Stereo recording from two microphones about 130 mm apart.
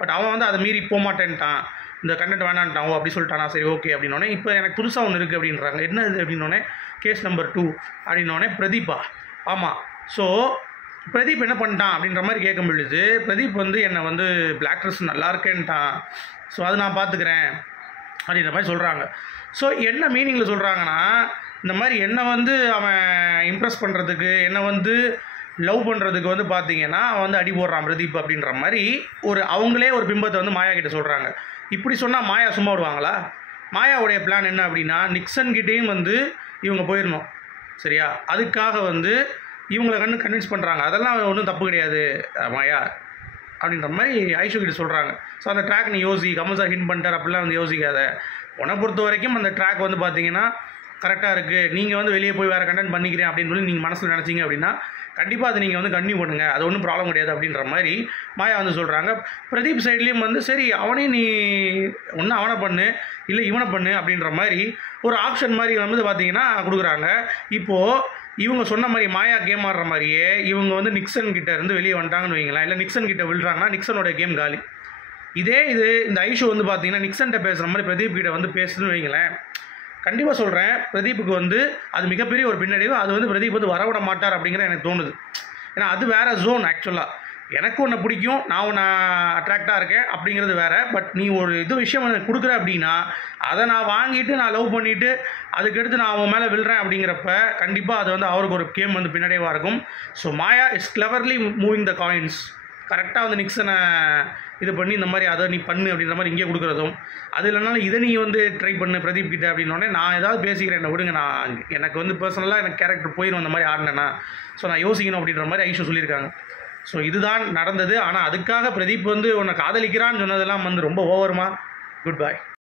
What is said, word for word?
But அவன் வந்து அதை மீறி போக மாட்டேன்ட்டான், இந்த கண்டென்ட் வேணான்ட்டான், ஓ அப்படி சொல்லிட்டானா, சரி ஓகே அப்படின்னோடனே இப்போ எனக்கு புதுசாக ஒன்று இருக்குது அப்படின்றாங்க. என்ன இது அப்படின்னோடனே கேஸ் நம்பர் டூ அப்படின்னோடனே பிரதீப்பா, ஆமாம். ஸோ பிரதீப் என்ன பண்ணிட்டான் அப்படின்ற மாதிரி கேட்க பொழுது, பிரதீப் வந்து என்னை வந்து பிளாக் ட்ரெஸ் நல்லா இருக்கேன்ட்டான், ஸோ அது நான் பார்த்துக்கிறேன் அப்படின்ற மாதிரி சொல்கிறாங்க. ஸோ என்ன மீனிங்கில் சொல்கிறாங்கன்னா, இந்த மாதிரி என்னை வந்து அவன் இம்ப்ரெஸ் பண்ணுறதுக்கு, என்னை வந்து லவ் பண்ணுறதுக்கு வந்து பார்த்தீங்கன்னா அவன் வந்து அடி போடுறான் பிரதீப் அப்படின்ற மாதிரி ஒரு அவங்களே ஒரு பிம்பத்தை வந்து மாயா கிட்ட சொல்கிறாங்க. இப்படி சொன்னால் மாயா சும்மா விடுவாங்களா? மாயாவுடைய பிளான் என்ன அப்படின்னா, நிக்சன்கிட்டையும் வந்து இவங்க போயிடணும், சரியா? அதுக்காக வந்து இவங்களை கண்டு கன்வின்ஸ் பண்ணுறாங்க. அதெல்லாம் ஒன்றும் தப்பு கிடையாது மாயா அப்படின்ற மாதிரி ஐஷு கிட்ட சொல்கிறாங்க. ஸோ அந்த ட்ராக் நீ யோசி, கமல் சார் ஹிண்ட் பண்ணிட்டார் அப்படிலாம் வந்து யோசிக்காத. உன்னை பொறுத்த வரைக்கும் அந்த ட்ராக் வந்து பார்த்தீங்கன்னா கரெக்டாக இருக்குது. நீங்கள் வந்து வெளியே போய் வேறு கண்டென்ட் பண்ணிக்கிறேன் அப்படின்னு சொல்லி நீங்கள் மனசில் நினச்சிங்க அப்படின்னா கண்டிப்பாக அதை நீங்கள் வந்து கன்டினியூ பண்ணுங்கள், அது ஒன்றும் ப்ராப்ளம் கிடையாது அப்படின்ற மாதிரி மாயா வந்து சொல்கிறாங்க. பிரதீப் சைட்லேயும் வந்து சரி அவனையும் நீ ஒன்று அவனை பண்ணு இல்லை இவனை பண்ணு அப்படின்ற மாதிரி ஒரு ஆப்ஷன் மாதிரி வந்து பார்த்தீங்கன்னா கொடுக்குறாங்க. இப்போது இவங்க சொன்ன மாதிரி மாயா கேம் ஆடுற மாதிரியே இவங்க வந்து நிக்சன் கிட்ட இருந்து வெளியே வந்துட்டாங்கன்னு வைங்களேன், இல்லை நிக்சன் கிட்ட விழுறாங்கன்னா நிக்சனோட கேம் காலி. இதே இது இந்த ஐஷு வந்து பார்த்தீங்கன்னா நிக்சன்கிட்ட பேசுகிற மாதிரி பிரதீப் கிட்ட வந்து பேசுதுன்னு வைங்களேன், கண்டிப்பாக சொல்கிறேன் பிரதீப்புக்கு வந்து அது மிகப்பெரிய ஒரு பின்னடைவு. அது வந்து பிரதீப் வந்து வரவிட மாட்டார் அப்படிங்கிற எனக்கு தோணுது. ஏன்னா அது வேறு ஜோன். ஆக்சுவலாக எனக்கு ஒன்று பிடிக்கும், நான் ஒன்று அட்ராக்டாக இருக்கேன் அப்படிங்கிறது வேறு. பட் நீ ஒரு இது விஷயம் எனக்கு கொடுக்குற அப்படின்னா அதை நான் வாங்கிட்டு நான் லவ் பண்ணிவிட்டு அதுக்கடுத்து நான் அவன் மேலே விழுறேன் அப்படிங்கிறப்ப கண்டிப்பாக அது வந்து அவருக்கு ஒரு கேம் வந்து பின்னடைவாக இருக்கும். So Maya is cleverly moving the coins. கரெக்டாக வந்து நிக்சனை இது பண்ணி இந்த மாதிரி அதை நீ பண்ணு அப்படின்ற மாதிரி இங்கே கொடுக்குறதும், அது இல்லைனாலும் இதை நீ வந்து ட்ரை பண்ணு பிரதீப் கிட்ட அப்படின்னோடனே நான் ஏதாவது பேசிக்கிறேன் என்ன விடுங்க, நான் எனக்கு வந்து பர்சனலாக எனக்கு கேரக்டர் போயிடும் அந்த மாதிரி ஆடினேன்னா, ஸோ நான் யோசிக்கணும் அப்படின்ற மாதிரி ஐஷு சொல்லியிருக்காங்க. ஸோ இதுதான் நடந்தது. ஆனால் அதுக்காக பிரதீப் வந்து உன்னை காதலிக்கிறான்னு சொன்னதெல்லாம் வந்து ரொம்ப ஓவருமா. குட் பாய்.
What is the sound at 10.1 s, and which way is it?
A man's voice, 50° right (ahead or behind).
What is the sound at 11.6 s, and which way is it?
A man's voice, 50° right (ahead or behind).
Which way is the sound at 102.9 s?
45° right (ahead or behind).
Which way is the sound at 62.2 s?
45° right (ahead or behind).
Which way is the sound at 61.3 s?
50° right (ahead or behind).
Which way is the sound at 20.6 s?
50° right (ahead or behind).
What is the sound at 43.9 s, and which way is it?
A man's voice, 45° right (ahead or behind).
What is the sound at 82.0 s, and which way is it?
A man's voice, 45° right (ahead or behind).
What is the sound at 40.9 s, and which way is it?
A man's voice, 50° right (ahead or behind).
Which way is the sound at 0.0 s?
50° right (ahead or behind).